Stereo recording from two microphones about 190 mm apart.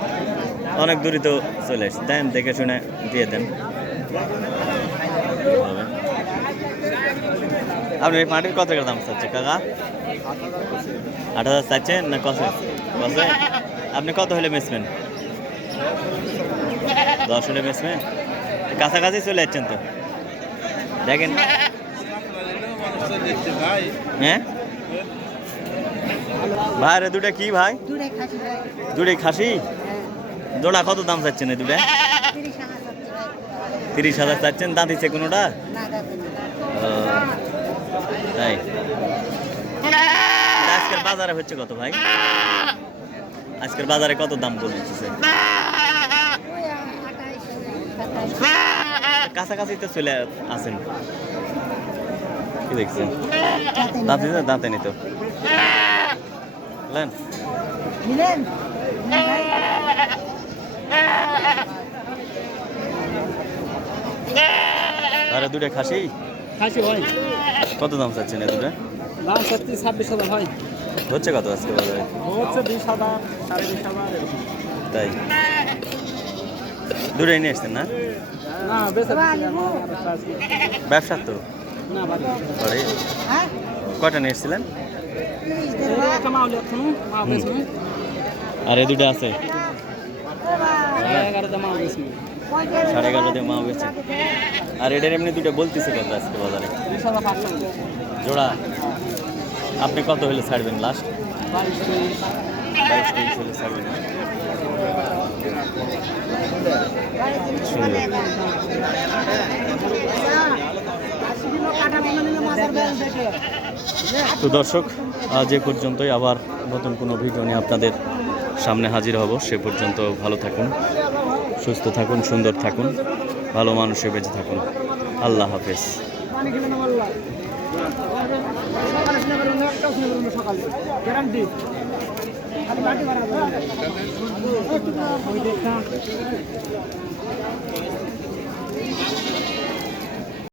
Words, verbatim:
অনেক দূরই তো চলে আসছে, দেন দেখে শুনে দিয়ে দেন। আপনি মাটির কত টাকা দাম চাচ্ছে কাকা? আট হাজার চাচ্ছেন না কত? কত আপনি কত হলে বেচবেন? দশ হলে বেচবেন? কাছাকাছি চলে যাচ্ছেন তো, দেখেন। হ্যাঁ ভাই রে দুটা কি ভাই? দুটাই খাসি। জোড়া কত দাম চাচ্ছেন এই দুটা? তিরিশ হাজার চাচ্ছেন। দাঁতিছে কোনোটা? তাই আজকের বাজারে হচ্ছে কত ভাই? আজকের বাজারে কত দাম বলতেছে? কাছাকাছি তো চলে আসেন, কি দেখছেন? দাঁতে দাঁতে নি তো আরে দুটা খাসি খাসি হয়। কত দাম চাচ্ছেন এই দুটা? দাম সত্যি ছাব্বিশ হাজার হয়। হচ্ছে কত আজকে বাজারে? হচ্ছে বিশ হাজার সাড়ে বিশ হাজার এরকম। তাই দুটাই নিয়ে আসছেন না? না ব্যবসা তো না বাড়ি। কয়টা নিয়ে এসেছিলেন? আর এই দুটা আছে সাড়ে এগারো দিয়ে মা বেছে। আর এটার এমনি দুটো বলতেছে কত আজকে বাজারে? জোড়া আপনি কত হলে ছাড়বেন লাস্ট? বাইশ তেইশ হলে ছাড়বেন। তো দর্শক আজ এ পর্যন্তই, আবার নতুন কোনো ভিডিও নিয়ে আপনাদের সামনে হাজির হব। সে পর্যন্ত ভালো থাকুন, সুস্থ থাকুন, সুন্দর থাকুন, ভালো মানুষে বেঁচে থাকুন। আল্লাহ হাফেজ।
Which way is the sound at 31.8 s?
30° left (ahead or behind).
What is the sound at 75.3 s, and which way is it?
Sheep, 55° left (ahead or behind).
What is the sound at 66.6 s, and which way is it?
Speech, 45° left (ahead or behind).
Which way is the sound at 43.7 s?
5° left (ahead or behind).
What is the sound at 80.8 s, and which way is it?
Speech, 5° left (ahead or behind).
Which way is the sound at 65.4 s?
5° left (ahead or behind).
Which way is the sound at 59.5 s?
25° left (ahead or behind).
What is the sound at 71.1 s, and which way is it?
Speech, centre (ahead or behind).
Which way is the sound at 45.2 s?
15° left (ahead or behind).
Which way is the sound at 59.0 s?
25° left (ahead or behind).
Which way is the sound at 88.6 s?
35° left (ahead or behind).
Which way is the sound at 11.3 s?
5° left (ahead or behind).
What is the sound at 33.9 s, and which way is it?
A man's voice, 5° left (ahead or behind).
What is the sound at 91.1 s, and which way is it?
A man's voice, 40° left (ahead or behind).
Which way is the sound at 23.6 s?
35° left (ahead or behind).